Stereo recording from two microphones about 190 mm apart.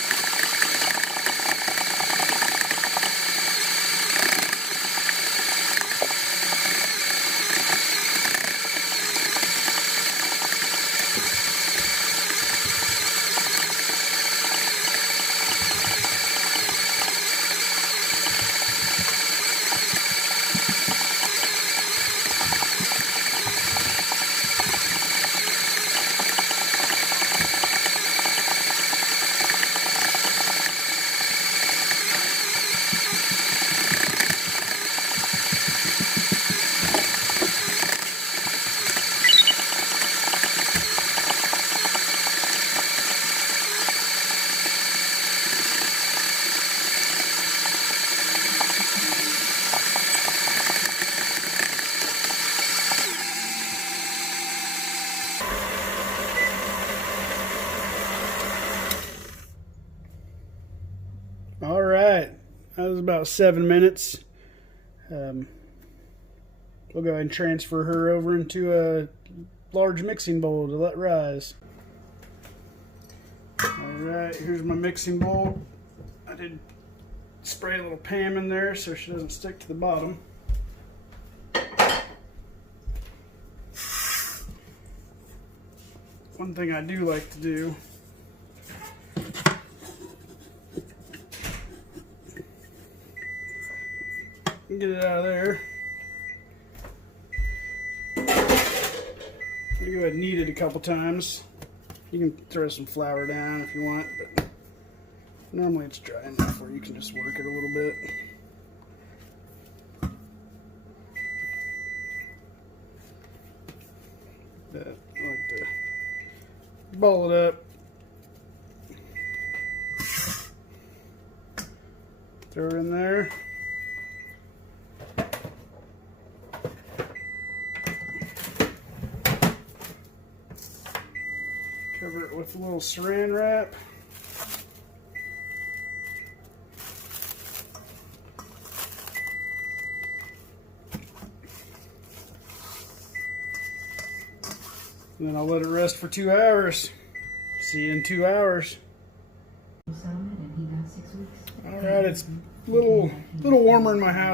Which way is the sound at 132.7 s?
60° left (ahead or behind).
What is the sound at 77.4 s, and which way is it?
Speech, 55° left (ahead or behind).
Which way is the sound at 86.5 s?
55° left (ahead or behind).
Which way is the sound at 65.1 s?
20° right (ahead or behind).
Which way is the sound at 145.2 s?
60° left (ahead or behind).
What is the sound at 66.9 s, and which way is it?
Speech, 20° right (ahead or behind).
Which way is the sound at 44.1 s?
Centre (ahead or behind).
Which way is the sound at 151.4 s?
45° left (ahead or behind).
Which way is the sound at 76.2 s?
65° left (ahead or behind).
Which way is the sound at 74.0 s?
60° left (ahead or behind).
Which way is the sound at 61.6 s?
20° right (ahead or behind).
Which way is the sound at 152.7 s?
65° left (ahead or behind).